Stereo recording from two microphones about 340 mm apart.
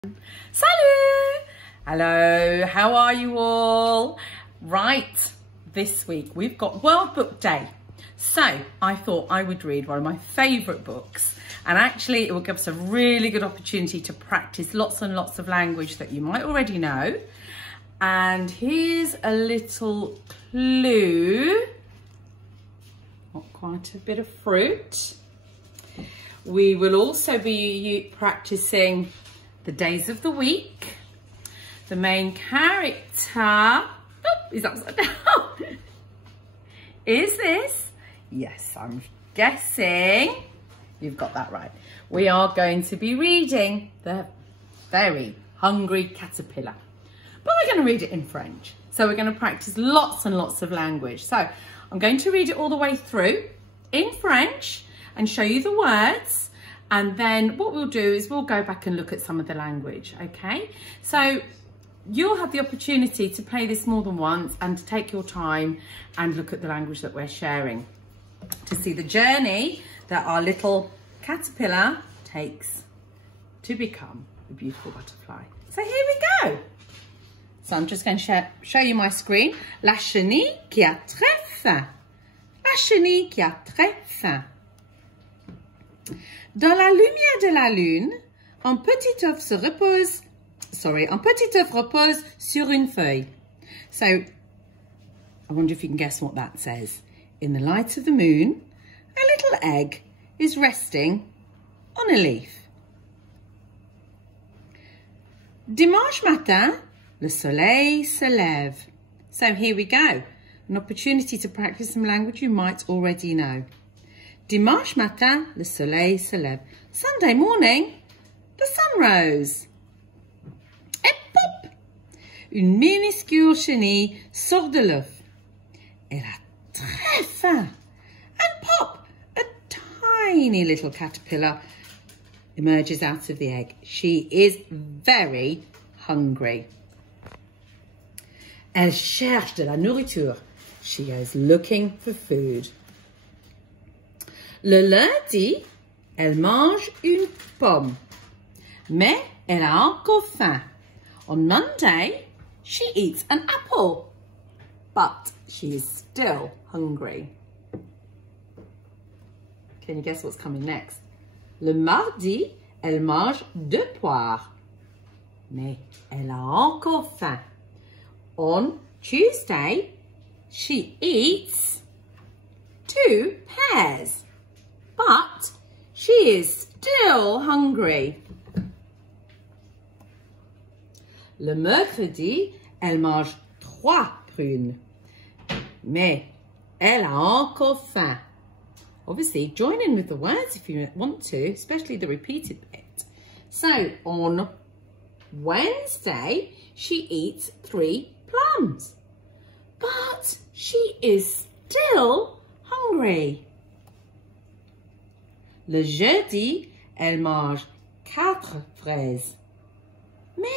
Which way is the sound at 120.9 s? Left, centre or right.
Right.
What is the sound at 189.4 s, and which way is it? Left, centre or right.
Speech, centre.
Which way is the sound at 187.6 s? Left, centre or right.
Centre.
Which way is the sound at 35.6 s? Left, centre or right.
Centre.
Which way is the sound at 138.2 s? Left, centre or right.
Right.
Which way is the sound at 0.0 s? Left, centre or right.
Centre.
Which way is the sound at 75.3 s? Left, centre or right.
Centre.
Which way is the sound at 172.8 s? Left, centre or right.
Centre.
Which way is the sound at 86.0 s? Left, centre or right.
Right.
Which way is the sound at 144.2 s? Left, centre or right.
Right.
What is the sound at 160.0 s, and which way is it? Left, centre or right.
Speech, centre.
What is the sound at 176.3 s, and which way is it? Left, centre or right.
A woman's voice, centre.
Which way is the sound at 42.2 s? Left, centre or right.
Centre.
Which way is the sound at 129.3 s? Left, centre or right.
Right.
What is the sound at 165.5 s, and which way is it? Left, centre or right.
Speech, centre.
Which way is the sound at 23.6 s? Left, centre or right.
Centre.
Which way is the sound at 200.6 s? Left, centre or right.
Centre.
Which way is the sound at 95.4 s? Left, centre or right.
Right.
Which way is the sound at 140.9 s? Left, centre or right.
Right.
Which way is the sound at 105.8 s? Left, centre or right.
Right.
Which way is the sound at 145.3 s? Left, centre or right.
Right.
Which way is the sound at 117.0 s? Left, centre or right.
Right.